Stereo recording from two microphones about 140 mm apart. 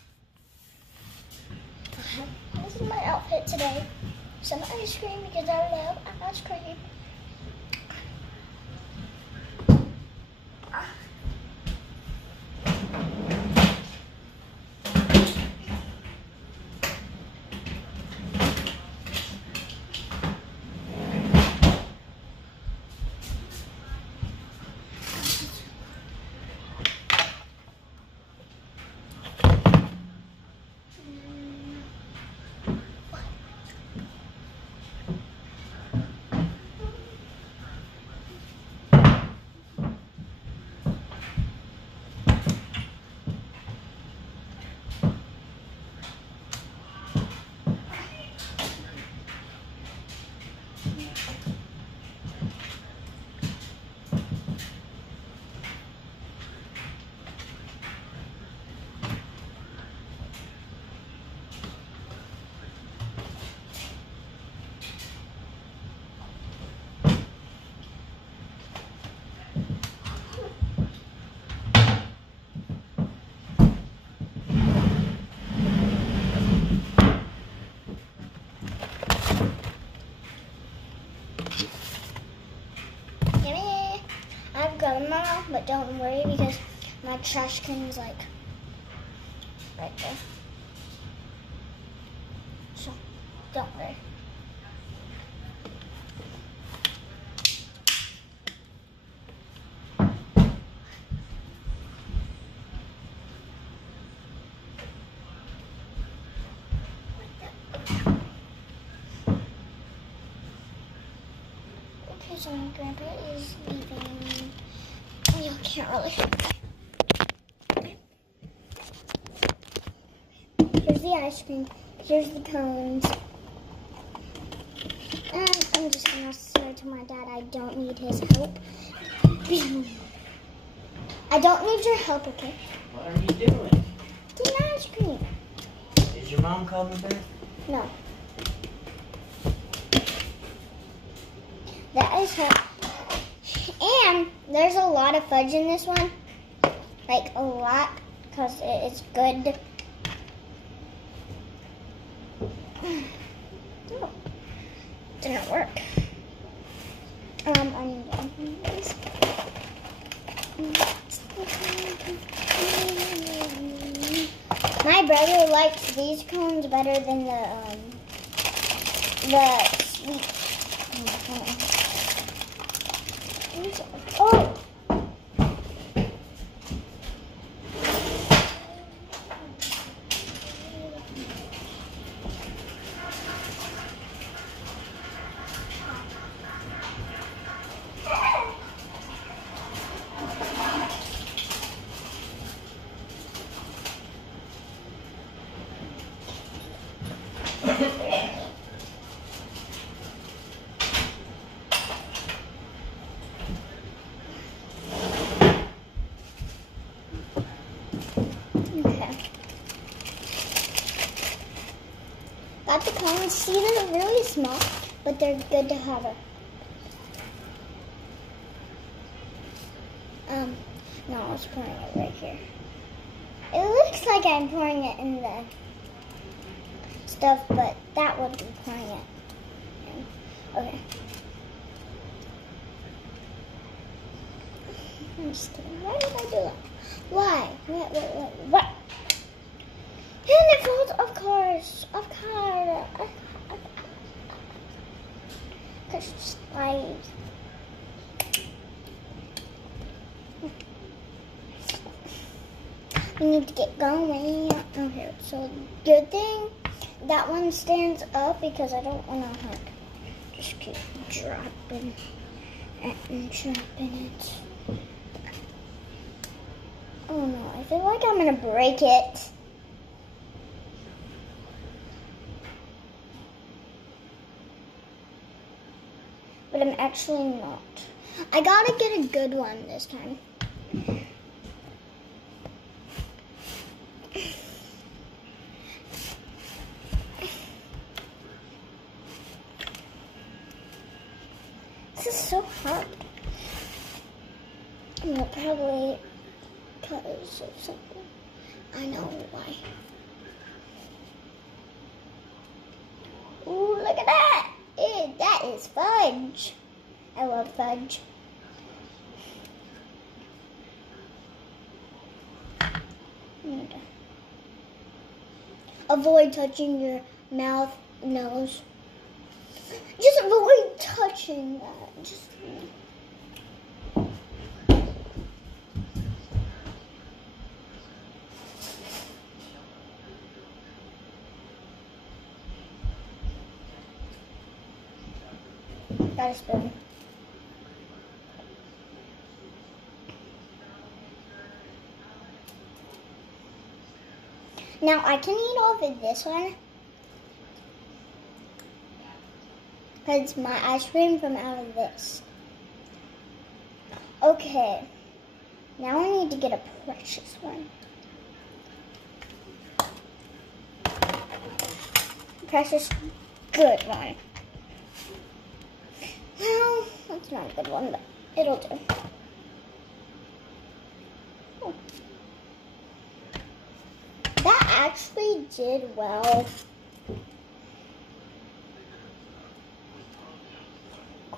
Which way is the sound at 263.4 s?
15° right (ahead or behind).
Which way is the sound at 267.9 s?
20° right (ahead or behind).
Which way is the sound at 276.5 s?
20° right (ahead or behind).